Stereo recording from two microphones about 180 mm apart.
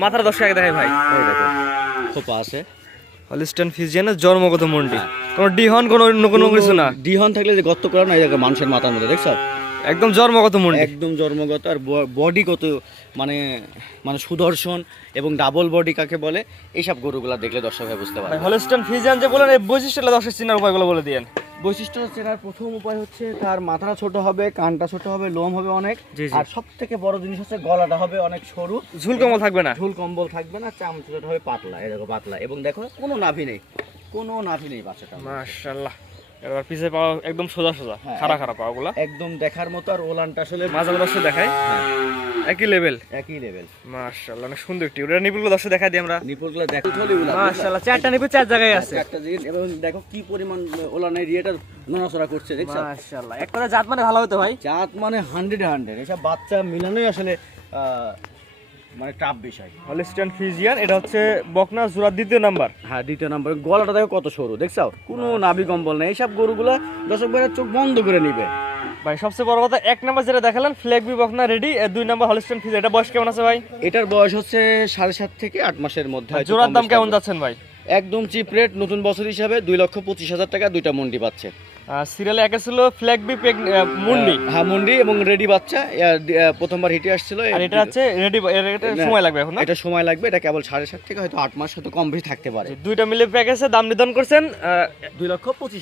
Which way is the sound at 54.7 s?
65° right (ahead or behind).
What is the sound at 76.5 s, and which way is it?
Speech, 10° right (ahead or behind).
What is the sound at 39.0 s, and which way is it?
Speech, 45° right (ahead or behind).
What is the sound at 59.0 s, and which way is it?
Speech, 90° right.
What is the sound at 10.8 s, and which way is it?
A man's voice, 65° right (ahead or behind).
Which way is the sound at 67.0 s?
50° right (ahead or behind).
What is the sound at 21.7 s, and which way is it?
A man's voice, 60° right (ahead or behind).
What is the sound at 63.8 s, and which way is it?
A man's voice, 30° right (ahead or behind).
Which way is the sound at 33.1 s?
80° right.